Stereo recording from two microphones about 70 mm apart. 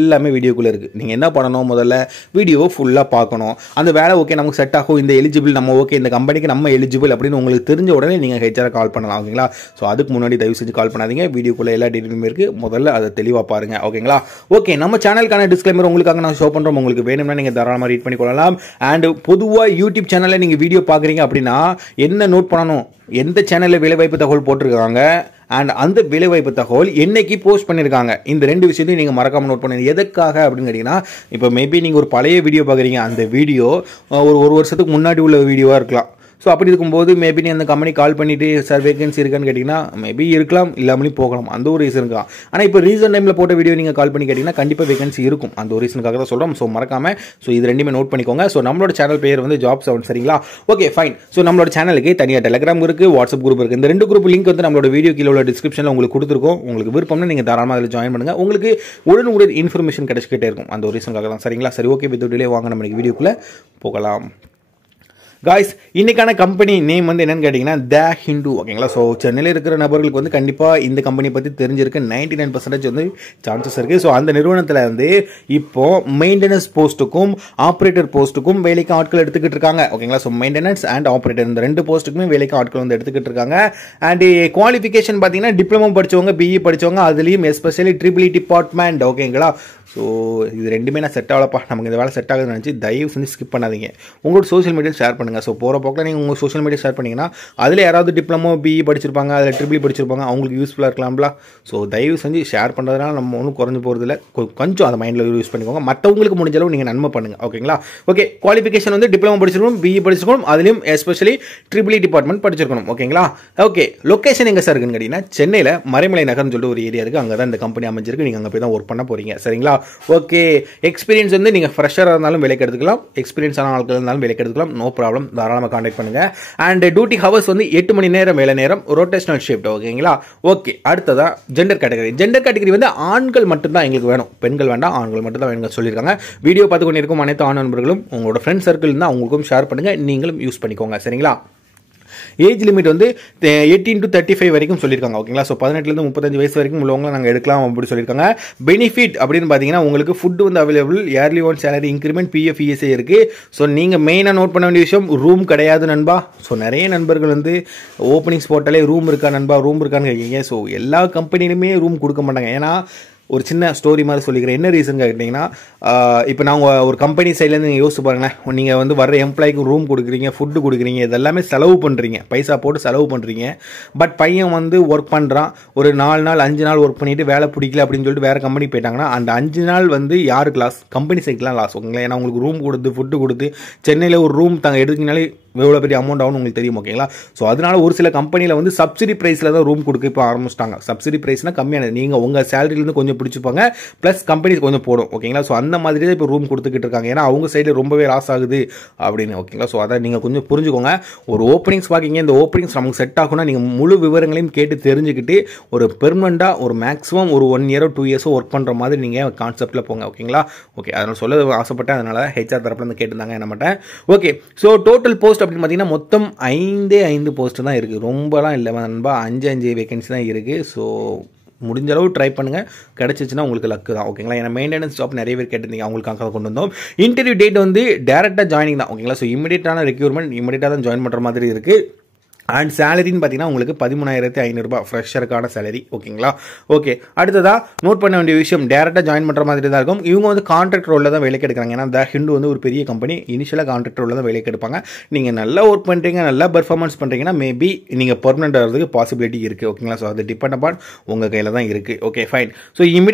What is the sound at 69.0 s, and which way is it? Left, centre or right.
Speech, left.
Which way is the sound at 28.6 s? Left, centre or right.
Left.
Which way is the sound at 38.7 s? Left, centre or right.
Left.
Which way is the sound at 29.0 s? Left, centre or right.
Left.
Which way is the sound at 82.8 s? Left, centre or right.
Centre.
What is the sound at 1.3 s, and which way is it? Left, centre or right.
Speech, left.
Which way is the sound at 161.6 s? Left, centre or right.
Left.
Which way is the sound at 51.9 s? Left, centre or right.
Centre.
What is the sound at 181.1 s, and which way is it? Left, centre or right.
Speech, left.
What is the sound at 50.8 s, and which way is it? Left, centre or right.
Speech, left.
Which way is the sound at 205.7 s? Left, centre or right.
Left.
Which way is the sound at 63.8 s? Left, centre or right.
Left.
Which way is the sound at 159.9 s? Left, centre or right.
Left.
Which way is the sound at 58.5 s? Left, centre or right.
Left.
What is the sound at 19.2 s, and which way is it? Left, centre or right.
Speech, left.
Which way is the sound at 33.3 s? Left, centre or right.
Centre.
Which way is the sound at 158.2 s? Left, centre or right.
Left.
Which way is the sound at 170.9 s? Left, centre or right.
Centre.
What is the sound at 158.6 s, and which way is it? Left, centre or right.
Speech, left.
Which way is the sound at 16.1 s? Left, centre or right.
Left.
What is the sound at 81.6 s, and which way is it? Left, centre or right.
Speech, left.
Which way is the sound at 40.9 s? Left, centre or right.
Left.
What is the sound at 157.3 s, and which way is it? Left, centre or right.
Speech, left.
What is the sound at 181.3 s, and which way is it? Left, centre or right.
A man's voice, centre.